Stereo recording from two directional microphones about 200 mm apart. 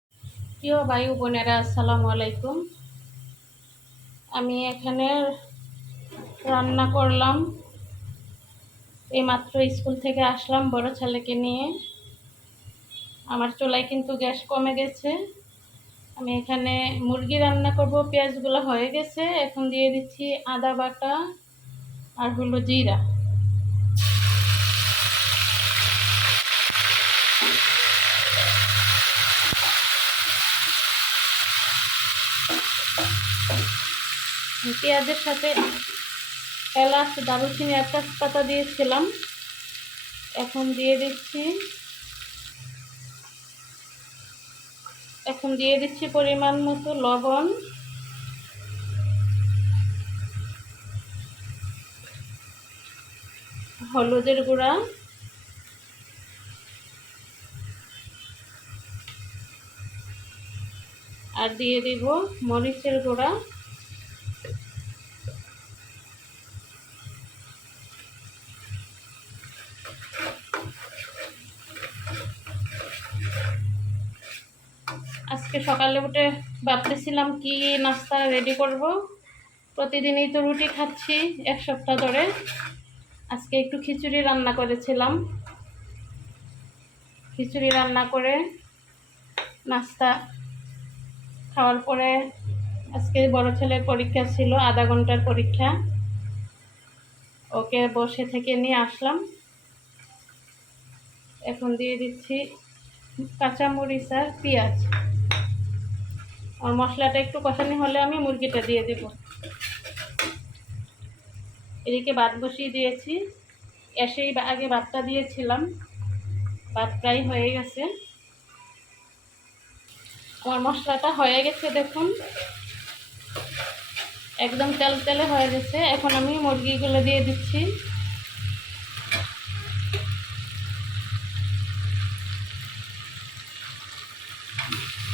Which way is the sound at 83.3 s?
10° left (ahead or behind).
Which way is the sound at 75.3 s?
Centre (ahead or behind).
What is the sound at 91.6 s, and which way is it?
A woman's voice, 10° left (ahead or behind).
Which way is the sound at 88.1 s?
15° left (ahead or behind).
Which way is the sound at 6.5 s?
10° left (ahead or behind).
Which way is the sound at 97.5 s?
Centre (ahead or behind).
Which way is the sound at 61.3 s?
5° right (ahead or behind).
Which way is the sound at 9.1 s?
5° left (ahead or behind).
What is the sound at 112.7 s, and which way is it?
Frying, 5° left (ahead or behind).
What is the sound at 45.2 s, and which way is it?
Speech, centre (ahead or behind).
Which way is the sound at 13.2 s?
Centre (ahead or behind).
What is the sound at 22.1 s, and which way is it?
Speech, centre (ahead or behind).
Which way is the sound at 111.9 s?
5° left (ahead or behind).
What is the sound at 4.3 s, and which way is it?
A woman's voice, centre (ahead or behind).